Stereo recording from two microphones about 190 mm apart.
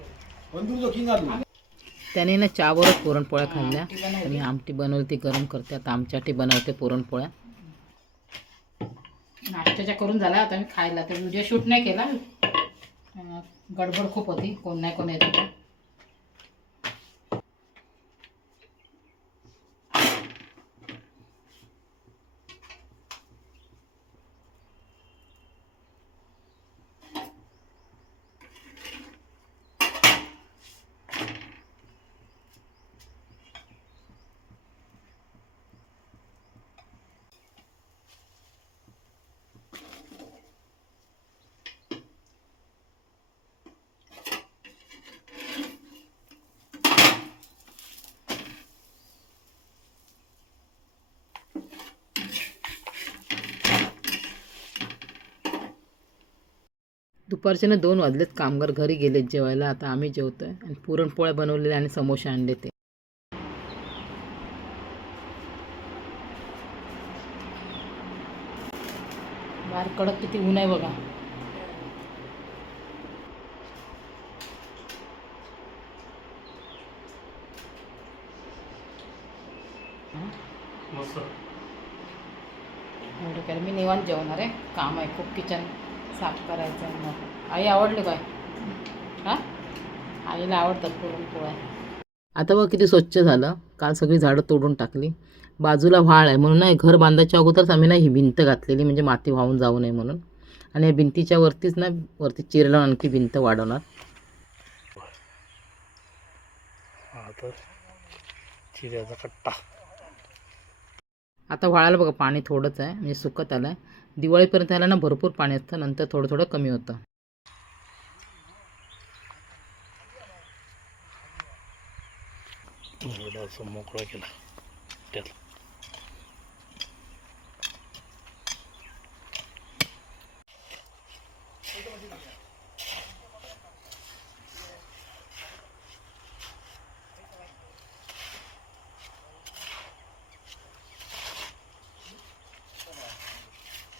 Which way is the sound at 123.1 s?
Centre (ahead or behind).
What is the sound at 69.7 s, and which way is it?
A woman's voice, 10° right (ahead or behind).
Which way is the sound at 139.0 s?
5° right (ahead or behind).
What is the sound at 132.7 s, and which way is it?
Vehicle, 35° right (ahead or behind).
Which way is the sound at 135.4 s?
10° right (ahead or behind).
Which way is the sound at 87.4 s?
10° right (ahead or behind).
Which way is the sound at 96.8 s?
40° right (ahead or behind).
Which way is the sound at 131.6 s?
40° right (ahead or behind).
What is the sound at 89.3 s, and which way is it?
A woman's voice, 5° right (ahead or behind).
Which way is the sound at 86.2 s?
10° right (ahead or behind).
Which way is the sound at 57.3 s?
15° right (ahead or behind).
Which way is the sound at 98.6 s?
5° right (ahead or behind).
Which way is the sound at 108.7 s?
15° left (ahead or behind).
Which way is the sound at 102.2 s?
15° left (ahead or behind).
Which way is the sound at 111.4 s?
15° right (ahead or behind).